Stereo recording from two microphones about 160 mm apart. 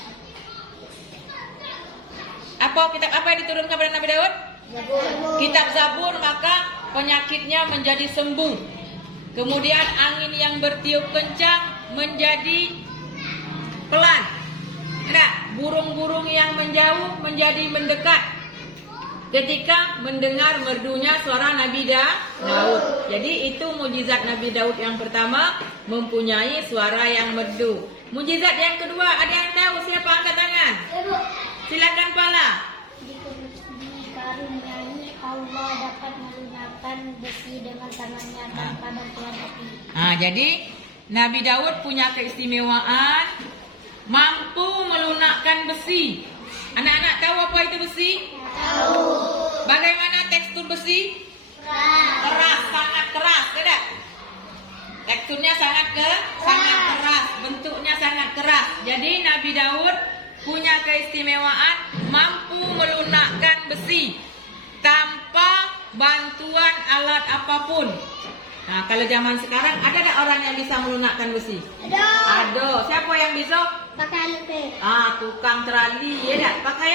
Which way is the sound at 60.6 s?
90° right.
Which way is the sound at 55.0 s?
55° right (ahead or behind).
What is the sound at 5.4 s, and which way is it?
A woman's voice, 60° right (ahead or behind).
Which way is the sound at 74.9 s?
10° right (ahead or behind).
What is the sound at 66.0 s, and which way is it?
Speech, 90° right.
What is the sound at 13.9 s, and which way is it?
A man's voice, 90° right.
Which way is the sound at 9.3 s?
60° right (ahead or behind).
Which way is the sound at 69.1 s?
50° right (ahead or behind).